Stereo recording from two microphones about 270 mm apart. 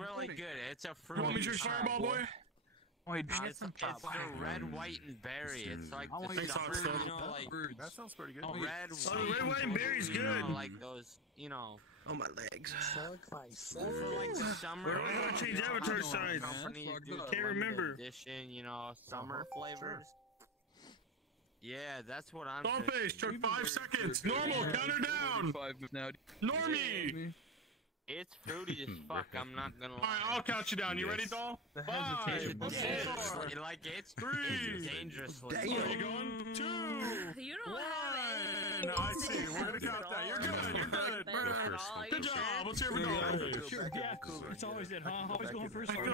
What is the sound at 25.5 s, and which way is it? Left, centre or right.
A man's voice, centre.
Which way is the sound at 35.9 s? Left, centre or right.
Left.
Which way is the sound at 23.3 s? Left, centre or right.
Right.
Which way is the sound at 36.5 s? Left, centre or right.
Centre.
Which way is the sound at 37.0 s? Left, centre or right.
Centre.